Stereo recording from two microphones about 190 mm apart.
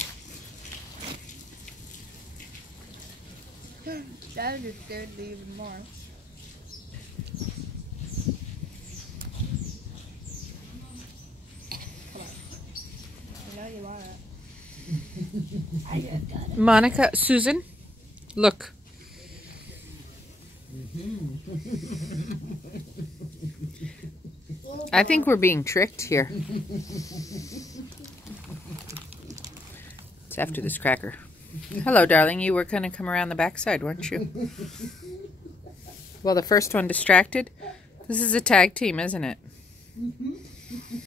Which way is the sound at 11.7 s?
50° right (ahead or behind).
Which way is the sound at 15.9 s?
35° right (ahead or behind).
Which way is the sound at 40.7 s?
5° left (ahead or behind).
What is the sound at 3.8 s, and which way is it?
A woman's voice, 55° right (ahead or behind).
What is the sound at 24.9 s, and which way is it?
Speech, 5° left (ahead or behind).